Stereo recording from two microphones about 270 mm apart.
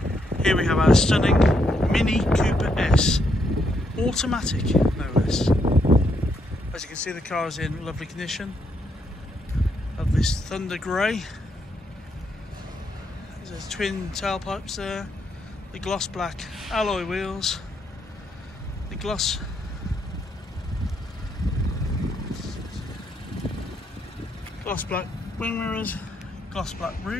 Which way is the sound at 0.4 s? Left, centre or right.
Centre.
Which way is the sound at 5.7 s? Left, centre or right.
Right.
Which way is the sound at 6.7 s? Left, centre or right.
Centre.